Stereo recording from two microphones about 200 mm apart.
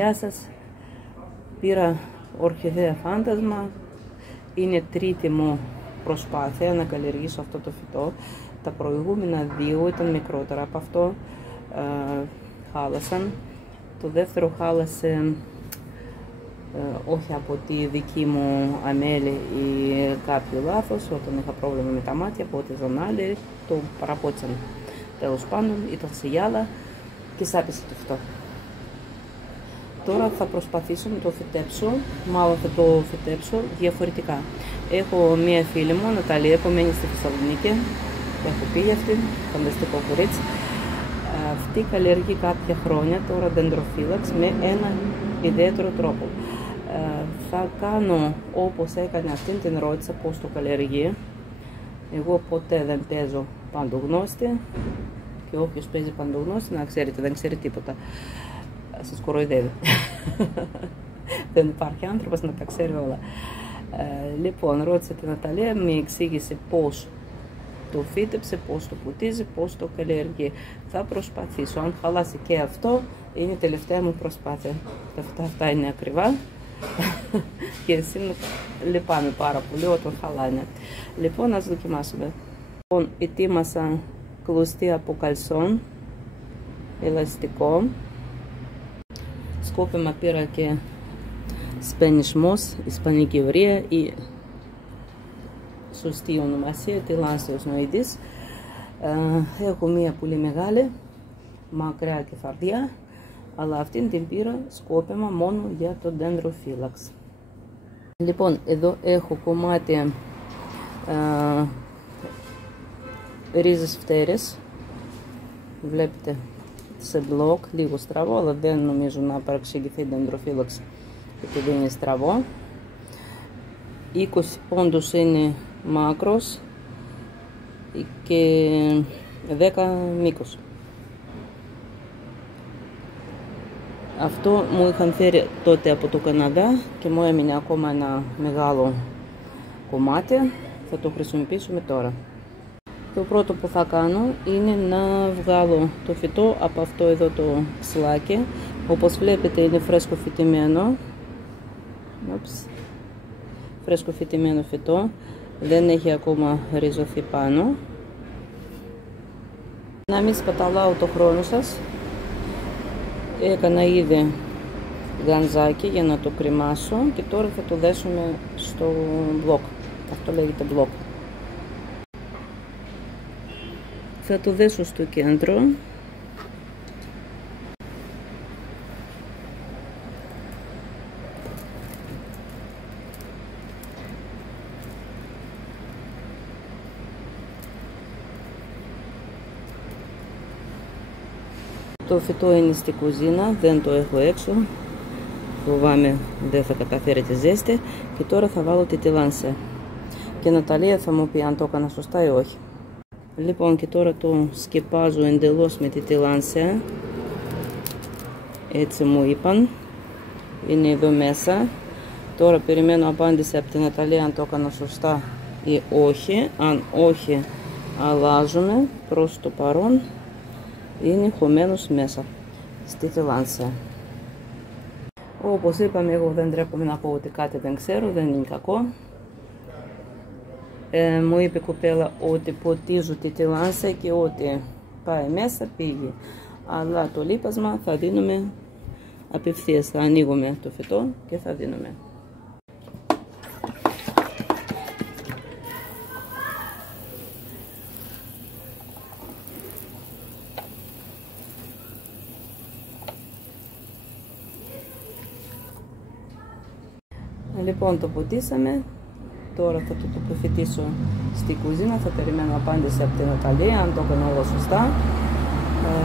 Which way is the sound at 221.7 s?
25° left (ahead or behind).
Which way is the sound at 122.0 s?
20° left (ahead or behind).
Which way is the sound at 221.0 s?
25° left (ahead or behind).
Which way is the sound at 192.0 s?
25° left (ahead or behind).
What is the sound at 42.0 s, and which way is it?
Speech, 10° left (ahead or behind).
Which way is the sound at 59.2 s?
Centre (ahead or behind).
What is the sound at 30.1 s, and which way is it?
Speech, 15° left (ahead or behind).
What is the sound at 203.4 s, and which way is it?
Speech, 30° left (ahead or behind).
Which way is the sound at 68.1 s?
Centre (ahead or behind).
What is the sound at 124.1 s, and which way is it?
Speech, 30° left (ahead or behind).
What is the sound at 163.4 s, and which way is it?
Speech, 25° left (ahead or behind).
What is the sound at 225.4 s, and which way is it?
Speech, 15° left (ahead or behind).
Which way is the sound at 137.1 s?
20° left (ahead or behind).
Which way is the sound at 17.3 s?
15° left (ahead or behind).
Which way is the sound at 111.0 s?
15° left (ahead or behind).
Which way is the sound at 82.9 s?
10° left (ahead or behind).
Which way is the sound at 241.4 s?
10° left (ahead or behind).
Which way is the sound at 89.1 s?
25° left (ahead or behind).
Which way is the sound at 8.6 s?
15° left (ahead or behind).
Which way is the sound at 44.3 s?
15° left (ahead or behind).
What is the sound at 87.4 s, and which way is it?
A woman's voice, 15° left (ahead or behind).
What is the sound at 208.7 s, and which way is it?
Speech, 30° left (ahead or behind).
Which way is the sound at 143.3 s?
20° left (ahead or behind).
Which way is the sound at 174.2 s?
45° left (ahead or behind).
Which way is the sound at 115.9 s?
15° left (ahead or behind).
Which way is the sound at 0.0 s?
10° left (ahead or behind).